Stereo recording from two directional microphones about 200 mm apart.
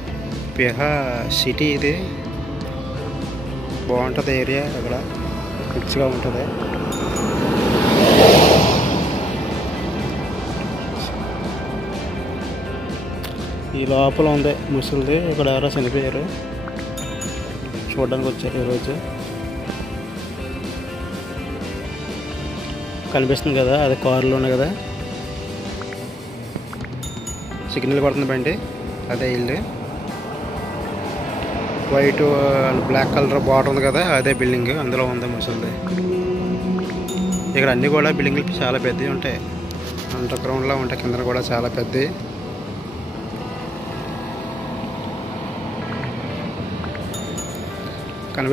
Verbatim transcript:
Viha city ఇది బాగుంటుంది area ఇక్కడ రిచ్గా ఉంటుంది ఈ లోపల ఉంది ముసలిది ఇక్కడ ఎవరో చనిపోయారు చూడడానికి వచ్చారు ఈరోజు కనిపిస్తుంది కదా అది కారులో ఉన్నాయి కదా సిగ్నల్ పడుతుంది బండి అదే ఇల్లు white and black colour border ఉంది కదా అదే బిల్డింగ్ అందులో ఉంది ముసలిది ఇక్కడ అన్నీ కూడా బిల్డింగ్లు చాలా పెద్దవి ఉంటాయి అండర్ గ్రౌండ్లో ఉంటాయి కింద కూడా చాలా పెద్దవి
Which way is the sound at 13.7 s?
30° left (ahead or behind).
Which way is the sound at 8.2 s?
40° left (ahead or behind).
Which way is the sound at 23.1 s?
25° left (ahead or behind).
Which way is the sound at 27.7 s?
5° left (ahead or behind).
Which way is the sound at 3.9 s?
5° left (ahead or behind).